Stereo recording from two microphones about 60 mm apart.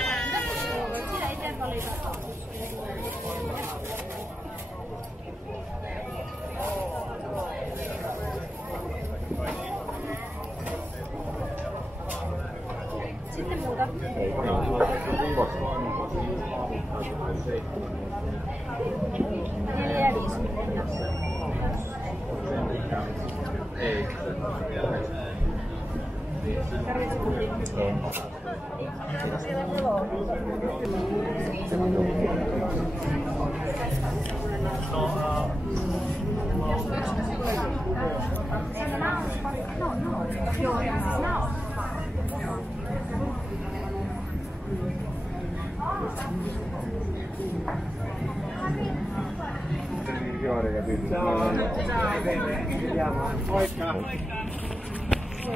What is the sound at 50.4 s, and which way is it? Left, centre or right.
Music, centre.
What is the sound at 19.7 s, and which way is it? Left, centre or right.
Vehicle, right.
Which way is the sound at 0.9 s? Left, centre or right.
Right.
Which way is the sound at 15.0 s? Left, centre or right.
Right.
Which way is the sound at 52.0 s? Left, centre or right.
Centre.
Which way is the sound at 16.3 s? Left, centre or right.
Right.